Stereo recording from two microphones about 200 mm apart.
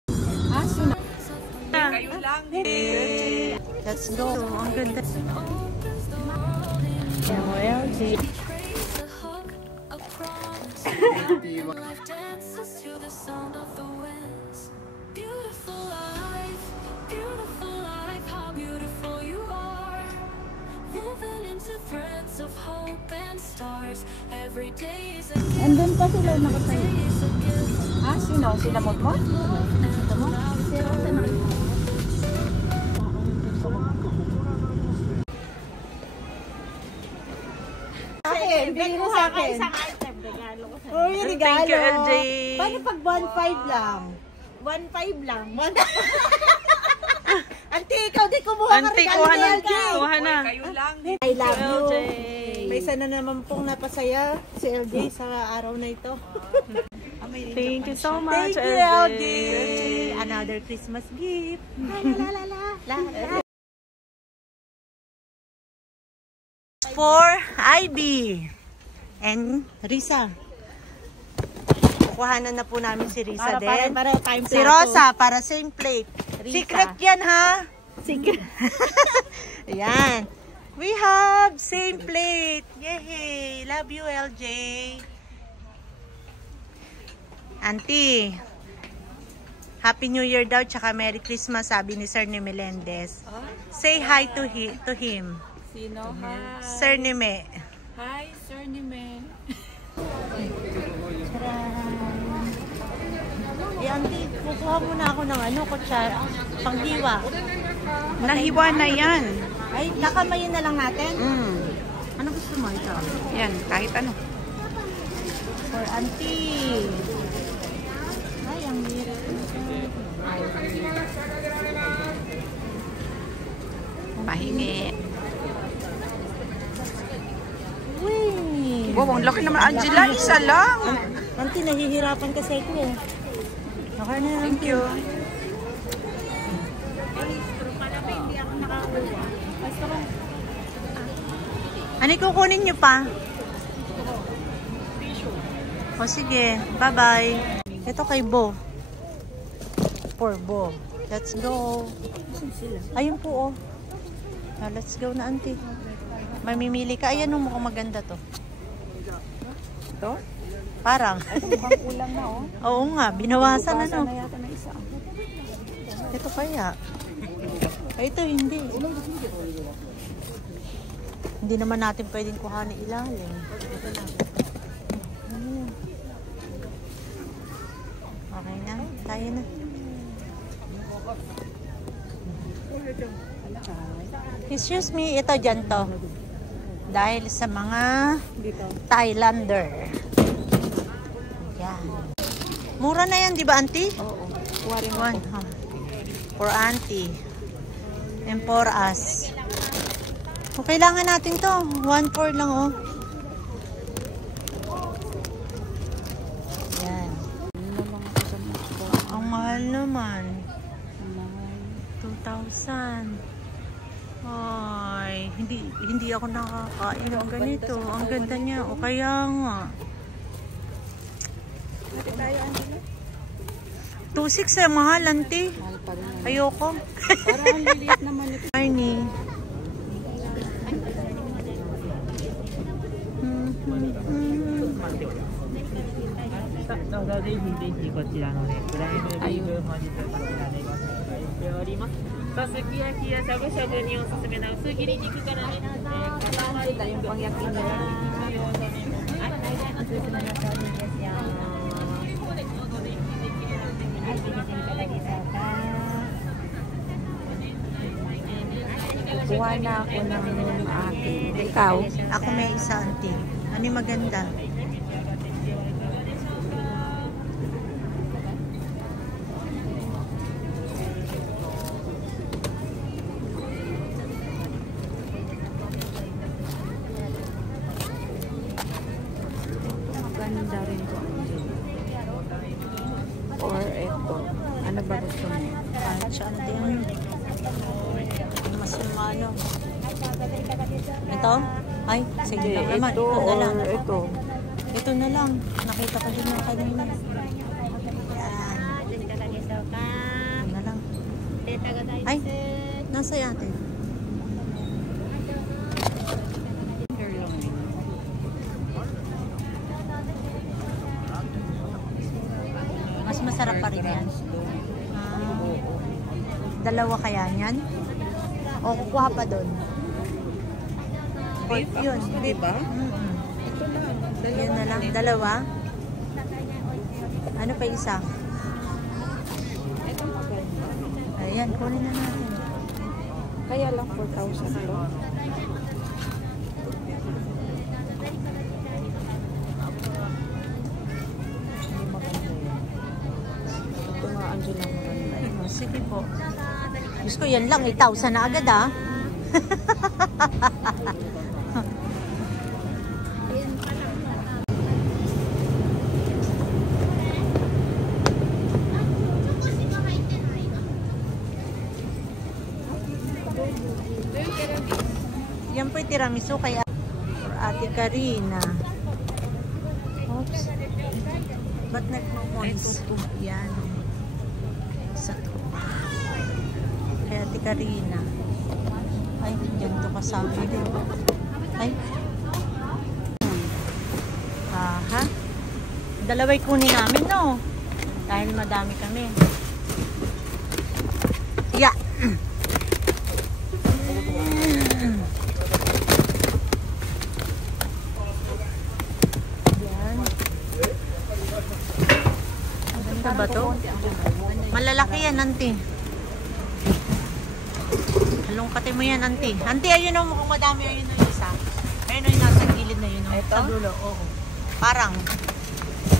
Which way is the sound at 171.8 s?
5° left (ahead or behind).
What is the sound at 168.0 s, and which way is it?
Speech, 30° left (ahead or behind).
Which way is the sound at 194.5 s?
Centre (ahead or behind).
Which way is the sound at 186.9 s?
5° left (ahead or behind).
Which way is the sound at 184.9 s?
15° left (ahead or behind).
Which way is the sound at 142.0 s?
15° left (ahead or behind).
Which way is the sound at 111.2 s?
15° left (ahead or behind).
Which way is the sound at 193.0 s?
10° left (ahead or behind).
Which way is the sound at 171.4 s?
15° right (ahead or behind).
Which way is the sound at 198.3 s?
15° left (ahead or behind).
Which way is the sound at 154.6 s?
5° left (ahead or behind).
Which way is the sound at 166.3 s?
15° left (ahead or behind).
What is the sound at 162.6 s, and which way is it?
A woman's voice, 5° left (ahead or behind).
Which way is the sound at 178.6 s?
10° left (ahead or behind).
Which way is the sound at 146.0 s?
15° left (ahead or behind).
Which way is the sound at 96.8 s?
15° left (ahead or behind).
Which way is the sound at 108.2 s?
5° left (ahead or behind).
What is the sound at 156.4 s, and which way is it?
A woman's voice, 5° left (ahead or behind).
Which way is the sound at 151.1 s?
Centre (ahead or behind).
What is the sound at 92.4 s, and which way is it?
A woman's voice, 10° left (ahead or behind).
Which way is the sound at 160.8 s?
5° left (ahead or behind).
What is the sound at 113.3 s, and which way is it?
A woman's voice, 5° left (ahead or behind).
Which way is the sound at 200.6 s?
5° left (ahead or behind).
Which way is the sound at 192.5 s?
Centre (ahead or behind).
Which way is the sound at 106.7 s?
Centre (ahead or behind).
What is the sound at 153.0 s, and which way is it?
A woman's voice, 10° left (ahead or behind).